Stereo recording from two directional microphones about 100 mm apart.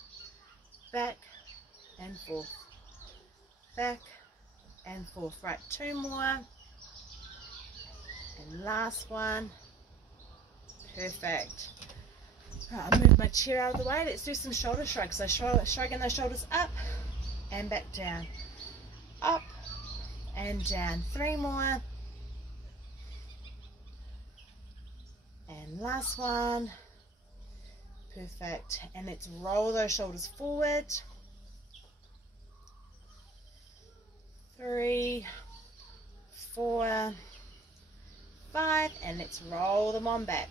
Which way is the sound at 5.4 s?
25° left (ahead or behind).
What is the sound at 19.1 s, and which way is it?
Crow, 25° left (ahead or behind).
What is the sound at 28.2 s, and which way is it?
Speech, 30° left (ahead or behind).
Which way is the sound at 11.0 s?
25° left (ahead or behind).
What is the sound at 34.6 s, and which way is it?
Speech, 25° left (ahead or behind).